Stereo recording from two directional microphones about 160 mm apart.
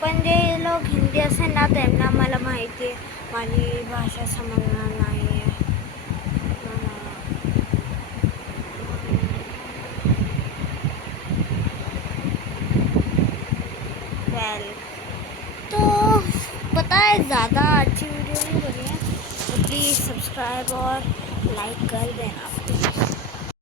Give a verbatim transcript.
पण जे लोक हिंदी असेल ना त्यांना मला माहिती आहे माझी भाषा समजणार नाही आहे. वेल तो पता है ज़्यादा अच्छी वीडियो नहीं बनी है तो प्लीज़ सब्सक्राइब और लाइक कर देना.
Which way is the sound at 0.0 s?
10° left (ahead or behind).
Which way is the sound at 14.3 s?
20° left (ahead or behind).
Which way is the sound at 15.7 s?
25° left (ahead or behind).